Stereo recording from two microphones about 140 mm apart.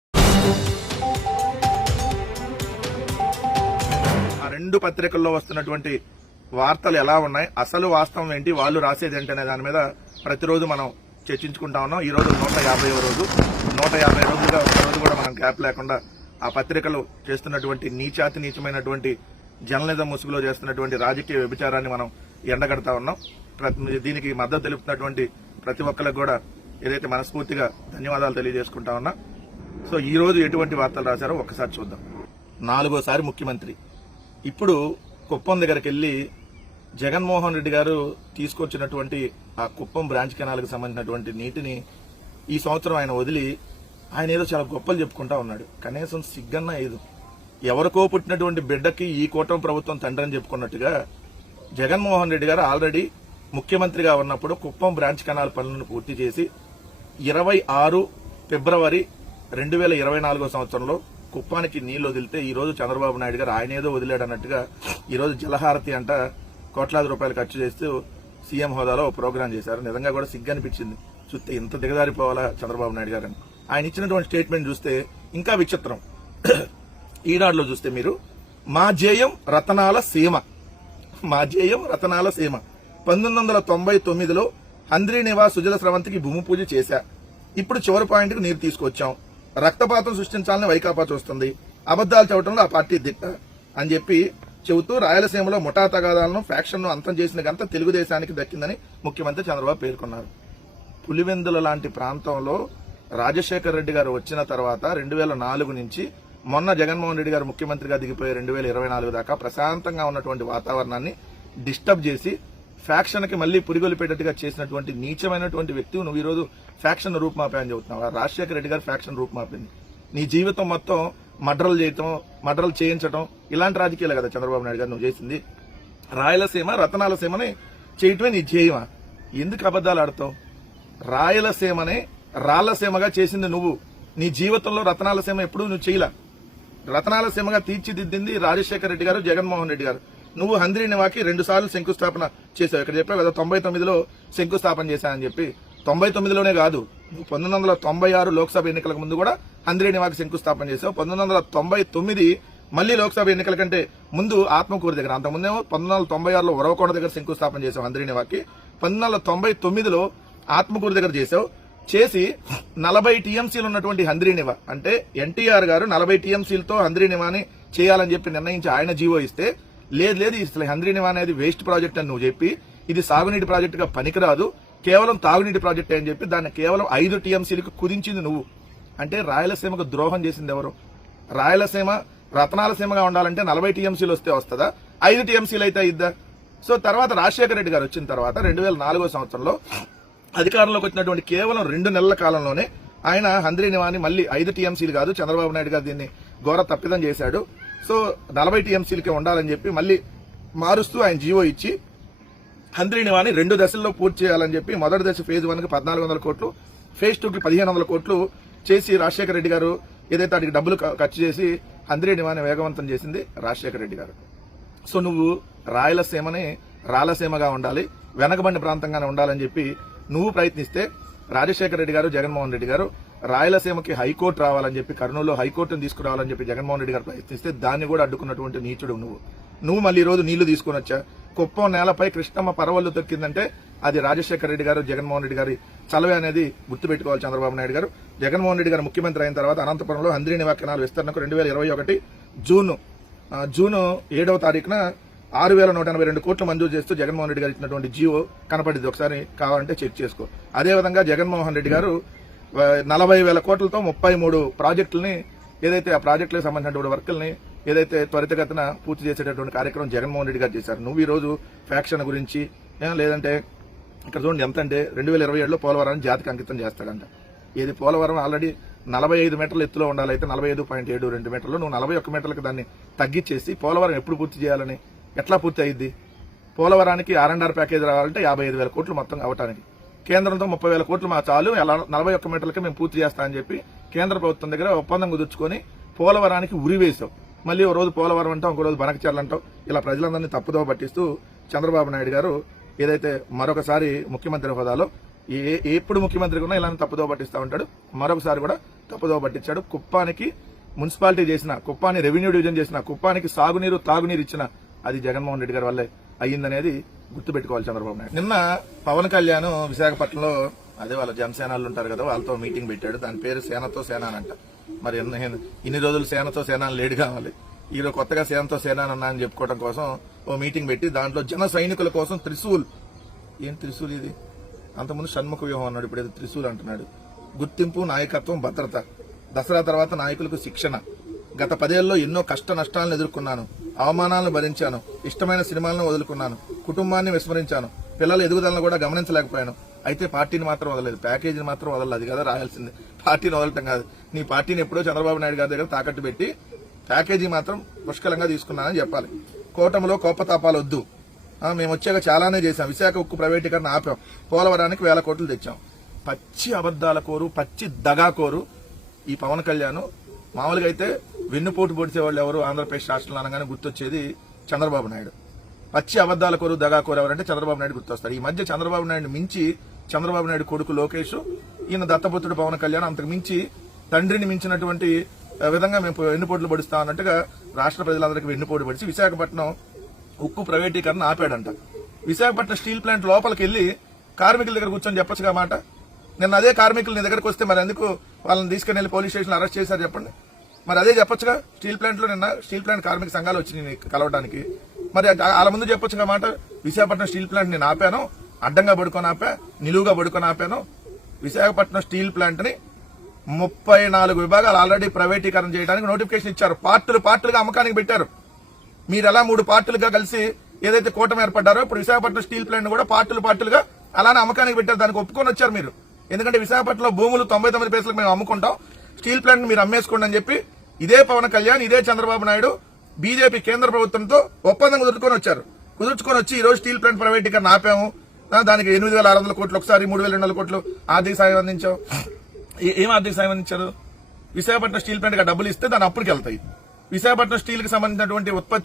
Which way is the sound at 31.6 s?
Centre (ahead or behind).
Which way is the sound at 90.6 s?
25° left (ahead or behind).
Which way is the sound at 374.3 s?
15° left (ahead or behind).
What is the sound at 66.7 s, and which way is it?
A man's voice, 20° left (ahead or behind).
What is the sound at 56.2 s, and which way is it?
Speech, centre (ahead or behind).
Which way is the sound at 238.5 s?
20° left (ahead or behind).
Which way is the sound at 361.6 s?
15° left (ahead or behind).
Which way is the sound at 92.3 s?
20° left (ahead or behind).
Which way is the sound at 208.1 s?
15° left (ahead or behind).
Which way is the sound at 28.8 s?
5° right (ahead or behind).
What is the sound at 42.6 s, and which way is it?
Speech, centre (ahead or behind).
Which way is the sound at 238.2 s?
Centre (ahead or behind).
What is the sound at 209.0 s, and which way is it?
A man's voice, 20° left (ahead or behind).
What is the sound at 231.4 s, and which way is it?
Speech, 15° left (ahead or behind).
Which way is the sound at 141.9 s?
20° left (ahead or behind).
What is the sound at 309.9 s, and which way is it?
A man's voice, 15° left (ahead or behind).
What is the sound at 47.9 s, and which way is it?
Speech, centre (ahead or behind).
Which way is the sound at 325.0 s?
30° left (ahead or behind).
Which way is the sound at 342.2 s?
5° left (ahead or behind).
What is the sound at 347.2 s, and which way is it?
Speech, 25° left (ahead or behind).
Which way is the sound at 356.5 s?
25° left (ahead or behind).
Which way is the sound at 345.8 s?
30° left (ahead or behind).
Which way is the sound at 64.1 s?
20° left (ahead or behind).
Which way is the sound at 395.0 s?
15° left (ahead or behind).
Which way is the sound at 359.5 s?
10° left (ahead or behind).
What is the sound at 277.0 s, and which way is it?
A man's voice, 15° left (ahead or behind).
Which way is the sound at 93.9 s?
25° left (ahead or behind).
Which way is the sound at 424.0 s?
20° left (ahead or behind).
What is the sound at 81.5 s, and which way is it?
A man's voice, 20° left (ahead or behind).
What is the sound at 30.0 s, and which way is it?
A man's voice, 20° left (ahead or behind).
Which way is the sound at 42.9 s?
20° left (ahead or behind).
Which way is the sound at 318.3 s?
35° left (ahead or behind).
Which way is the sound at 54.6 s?
5° left (ahead or behind).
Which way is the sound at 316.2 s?
10° left (ahead or behind).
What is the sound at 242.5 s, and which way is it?
Speech, 10° left (ahead or behind).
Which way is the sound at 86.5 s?
20° left (ahead or behind).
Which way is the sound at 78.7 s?
20° left (ahead or behind).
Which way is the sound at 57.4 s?
20° left (ahead or behind).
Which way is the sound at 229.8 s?
20° left (ahead or behind).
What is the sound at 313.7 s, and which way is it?
A man's voice, 30° left (ahead or behind).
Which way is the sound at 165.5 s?
20° left (ahead or behind).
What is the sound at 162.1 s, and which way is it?
A man's voice, 10° left (ahead or behind).